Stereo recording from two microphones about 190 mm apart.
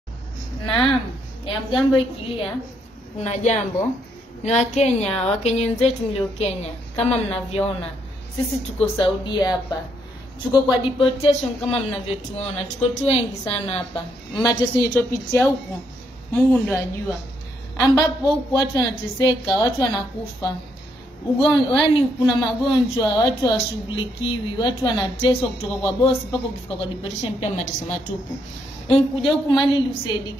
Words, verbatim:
Naam, ya mgambo ikilia kuna jambo. Ni wa Kenya, wa Kenya wenzetu mlio Kenya. Kama mnavyoona, sisi tuko Saudi hapa. Tuko kwa deportation kama mnavyotuona. Tuko tu wengi sana hapa. Mateso nitopitia huku, Mungu ndo ajua. Ambapo huku watu wanateseka, watu wanakufa. Ugonjwa, yani kuna magonjwa, watu washughulikiwi, watu wanateswa kutoka kwa boss mpaka ukifika kwa deportation pia mateso matupu. Unkuja huku mali ili usaidike.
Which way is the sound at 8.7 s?
25° left (ahead or behind).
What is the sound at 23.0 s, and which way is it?
A woman's voice, 20° left (ahead or behind).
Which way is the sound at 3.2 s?
35° left (ahead or behind).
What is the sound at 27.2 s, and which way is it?
A woman's voice, 35° left (ahead or behind).